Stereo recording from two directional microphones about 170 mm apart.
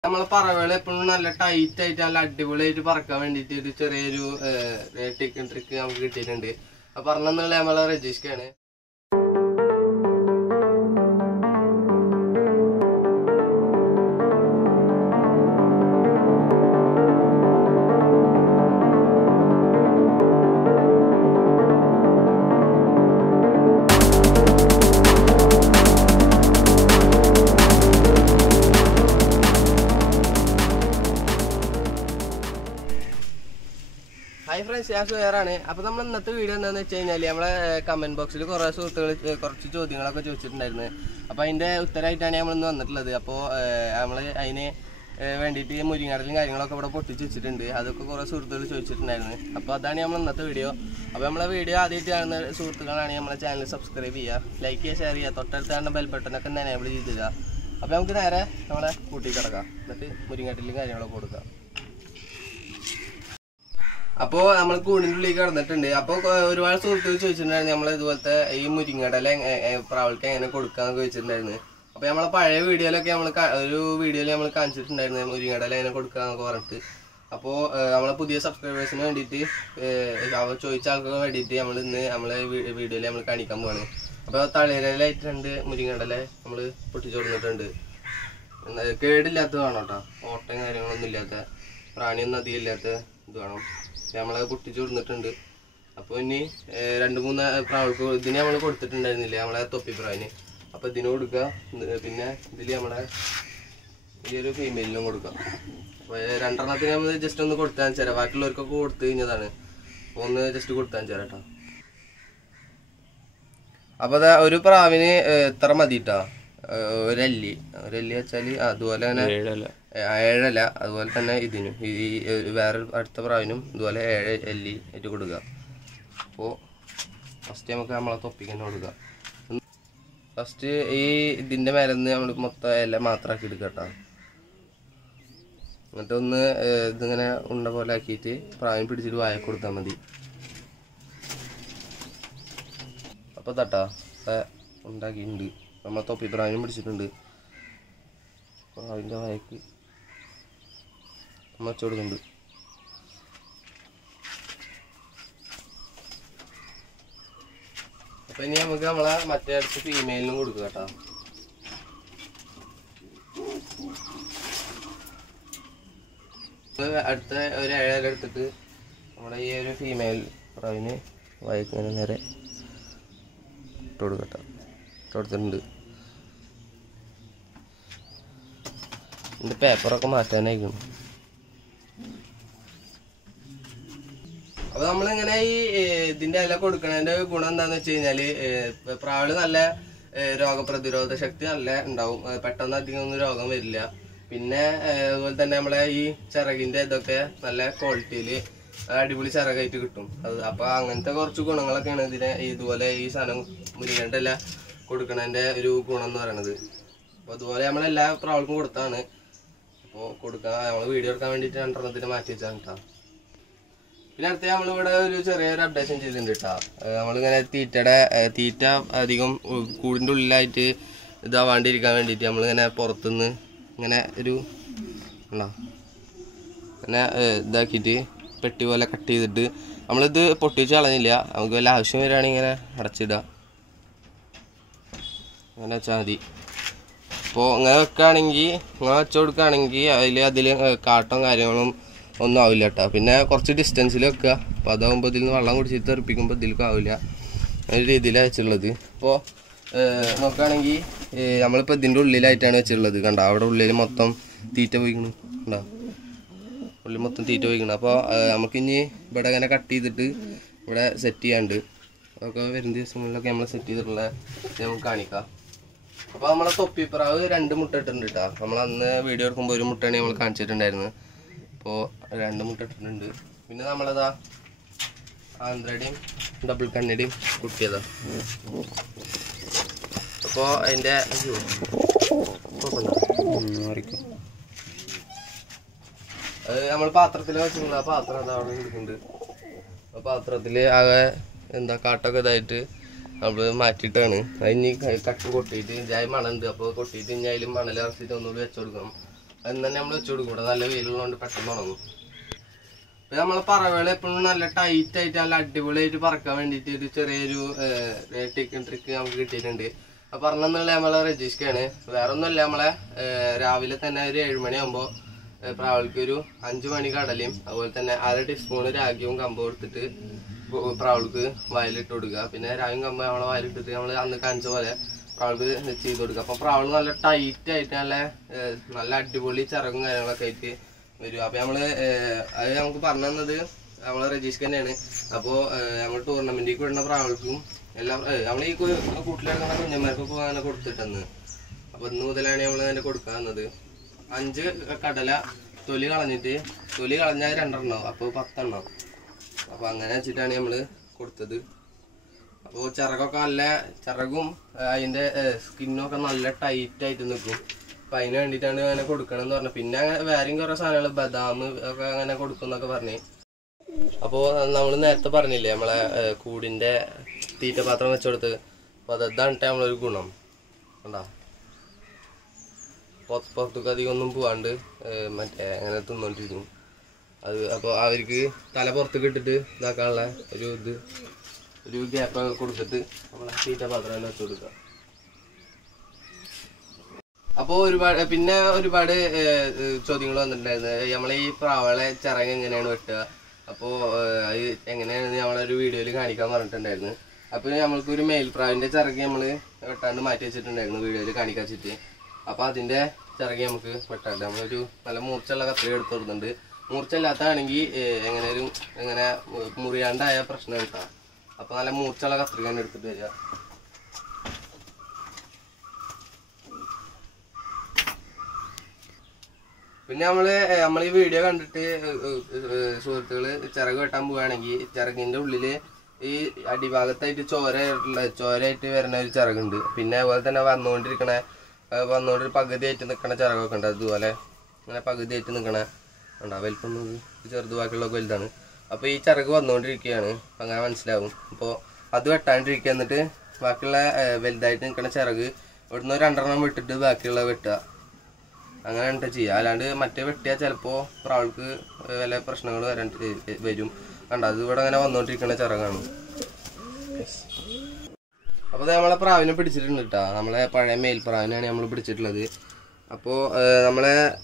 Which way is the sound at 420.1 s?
5° right (ahead or behind).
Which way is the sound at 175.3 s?
25° right (ahead or behind).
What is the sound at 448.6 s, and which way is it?
Speech, centre (ahead or behind).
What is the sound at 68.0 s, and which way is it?
A man's voice, 25° right (ahead or behind).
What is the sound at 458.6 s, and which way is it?
A man's voice, 15° right (ahead or behind).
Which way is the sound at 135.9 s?
15° left (ahead or behind).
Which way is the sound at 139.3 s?
20° left (ahead or behind).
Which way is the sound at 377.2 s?
45° right (ahead or behind).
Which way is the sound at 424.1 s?
20° right (ahead or behind).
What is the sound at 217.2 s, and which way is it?
Speech, 60° right (ahead or behind).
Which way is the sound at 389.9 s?
Centre (ahead or behind).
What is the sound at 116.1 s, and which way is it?
Speech, 5° right (ahead or behind).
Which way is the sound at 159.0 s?
Centre (ahead or behind).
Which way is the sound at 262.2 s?
65° right (ahead or behind).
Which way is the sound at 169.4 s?
5° right (ahead or behind).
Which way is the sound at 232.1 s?
35° right (ahead or behind).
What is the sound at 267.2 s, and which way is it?
Speech, 60° right (ahead or behind).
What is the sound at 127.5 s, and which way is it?
Speech, 5° right (ahead or behind).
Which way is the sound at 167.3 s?
10° right (ahead or behind).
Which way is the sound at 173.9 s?
20° right (ahead or behind).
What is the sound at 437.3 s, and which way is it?
A man's voice, centre (ahead or behind).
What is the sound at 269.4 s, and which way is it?
Speech, 30° right (ahead or behind).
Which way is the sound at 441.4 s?
5° right (ahead or behind).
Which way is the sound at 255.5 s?
50° right (ahead or behind).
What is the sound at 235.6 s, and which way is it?
Speech, 40° right (ahead or behind).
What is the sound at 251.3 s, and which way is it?
Speech, 55° right (ahead or behind).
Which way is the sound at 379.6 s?
30° right (ahead or behind).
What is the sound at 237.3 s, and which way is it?
Speech, 35° right (ahead or behind).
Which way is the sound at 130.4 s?
5° left (ahead or behind).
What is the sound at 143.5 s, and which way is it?
A man's voice, 15° right (ahead or behind).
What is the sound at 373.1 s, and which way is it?
Speech, 35° right (ahead or behind).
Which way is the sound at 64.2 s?
10° right (ahead or behind).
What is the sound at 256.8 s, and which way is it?
Speech, 30° right (ahead or behind).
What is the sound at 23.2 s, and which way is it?
Music, centre (ahead or behind).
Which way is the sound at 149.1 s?
Centre (ahead or behind).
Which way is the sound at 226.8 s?
30° right (ahead or behind).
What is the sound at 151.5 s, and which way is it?
A man's voice, 25° right (ahead or behind).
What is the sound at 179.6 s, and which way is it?
Speech, 35° right (ahead or behind).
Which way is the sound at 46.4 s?
15° right (ahead or behind).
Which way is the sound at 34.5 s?
10° right (ahead or behind).